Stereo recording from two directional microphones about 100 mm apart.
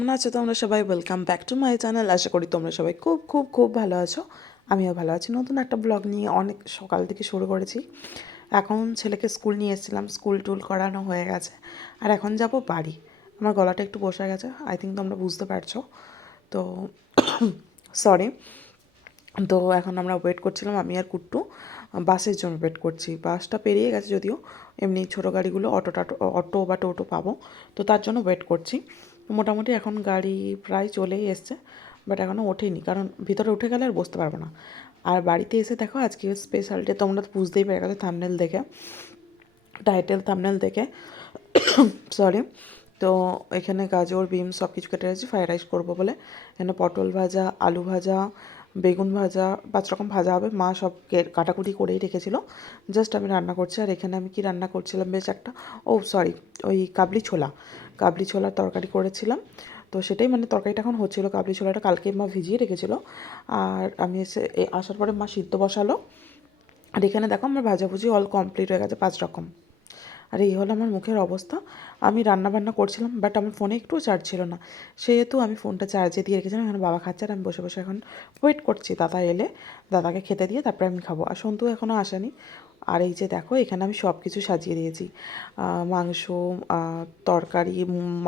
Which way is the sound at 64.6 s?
65° left (ahead or behind).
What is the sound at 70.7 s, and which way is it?
A man's voice, 25° left (ahead or behind).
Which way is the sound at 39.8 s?
55° left (ahead or behind).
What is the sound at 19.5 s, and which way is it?
Speech, 30° left (ahead or behind).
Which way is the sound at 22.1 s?
35° left (ahead or behind).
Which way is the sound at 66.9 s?
35° left (ahead or behind).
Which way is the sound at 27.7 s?
55° left (ahead or behind).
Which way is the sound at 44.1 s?
35° left (ahead or behind).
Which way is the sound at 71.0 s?
40° left (ahead or behind).